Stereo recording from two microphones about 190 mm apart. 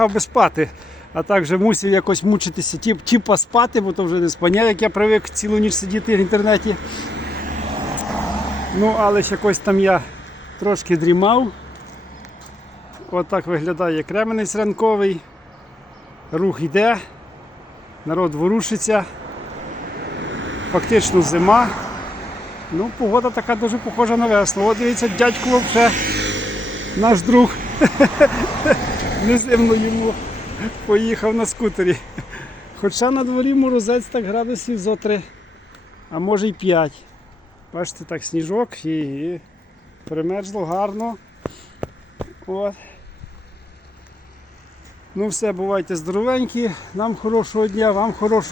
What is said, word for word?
би спати, а так же мусив якось мучитися, ті, ті поспати, бо то вже не спання, як я привик цілу ніч сидіти в інтернеті. Ну, але ж якось там я трошки дрімав. Отак виглядає Кременець ранковий. Рух йде, народ ворушиться. Фактично зима. Ну, погода така дуже похожа на весну. От дивіться, дядько вже наш друг. Незимно йому поїхав на скутері. Хоча на дворі морозець так градусів зо три, а може й п'ять. Бачите, так сніжок і примерзло гарно. От. Ну все, бувайте здоровенькі, нам хорошого дня, вам хорошого.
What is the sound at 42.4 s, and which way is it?
Speech, 5° left (ahead or behind).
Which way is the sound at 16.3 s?
5° left (ahead or behind).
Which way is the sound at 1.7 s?
15° left (ahead or behind).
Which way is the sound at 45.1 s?
Centre (ahead or behind).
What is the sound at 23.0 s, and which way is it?
Speech, 15° left (ahead or behind).